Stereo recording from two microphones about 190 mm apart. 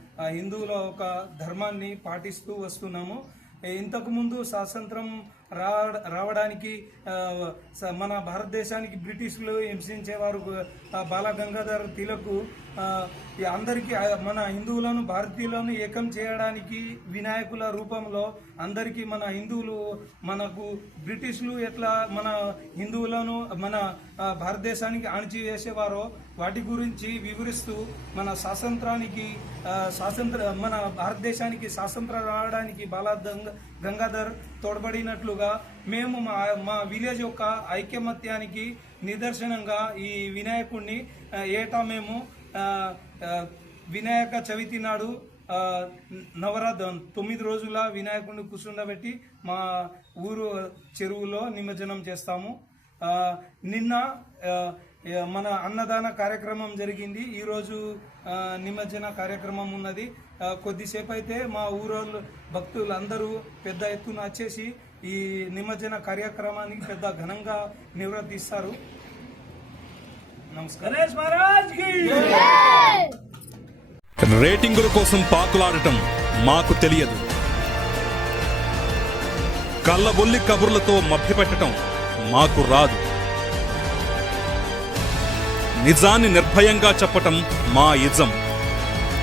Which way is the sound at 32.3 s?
10° left (ahead or behind).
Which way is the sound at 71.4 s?
10° right (ahead or behind).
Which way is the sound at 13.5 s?
10° left (ahead or behind).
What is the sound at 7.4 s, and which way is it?
A man's voice, 15° left (ahead or behind).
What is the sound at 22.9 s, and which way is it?
A man's voice, 15° left (ahead or behind).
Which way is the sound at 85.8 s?
Centre (ahead or behind).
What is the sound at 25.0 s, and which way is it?
A man's voice, 20° left (ahead or behind).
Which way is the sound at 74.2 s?
Centre (ahead or behind).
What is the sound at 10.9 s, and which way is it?
A man's voice, 10° left (ahead or behind).